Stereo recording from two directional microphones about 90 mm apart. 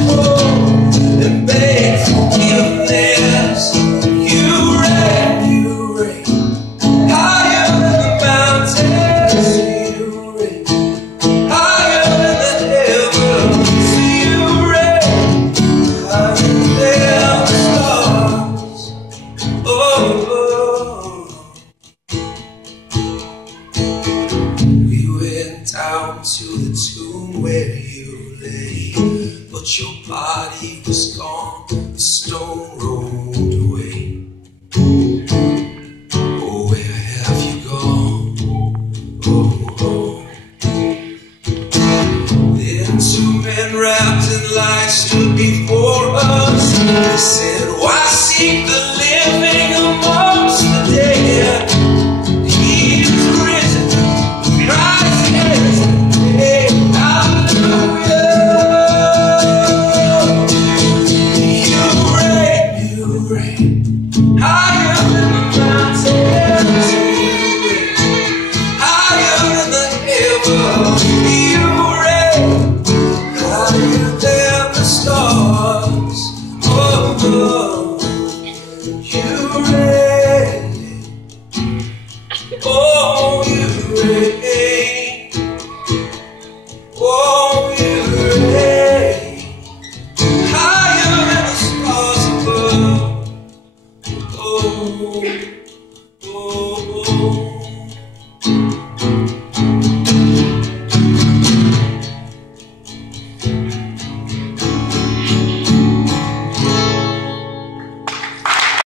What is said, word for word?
Down to the tomb where you lay, but your body was gone, the stone rolled away. Oh, where have you gone? Oh, oh. Then two men wrapped in light stood before us. They said, why seek the living amongst the dead? Oh, you reign. Oh, you reign. Higher than the stars above. Oh, oh, oh.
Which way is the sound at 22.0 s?
35° left (ahead or behind).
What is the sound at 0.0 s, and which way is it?
Music, 35° left (ahead or behind).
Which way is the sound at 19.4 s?
35° left (ahead or behind).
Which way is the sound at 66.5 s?
35° left (ahead or behind).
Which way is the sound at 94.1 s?
35° left (ahead or behind).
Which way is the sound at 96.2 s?
35° left (ahead or behind).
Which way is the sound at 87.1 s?
35° left (ahead or behind).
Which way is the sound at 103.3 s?
35° left (ahead or behind).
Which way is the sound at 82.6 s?
35° left (ahead or behind).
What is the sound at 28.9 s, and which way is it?
Music, 35° left (ahead or behind).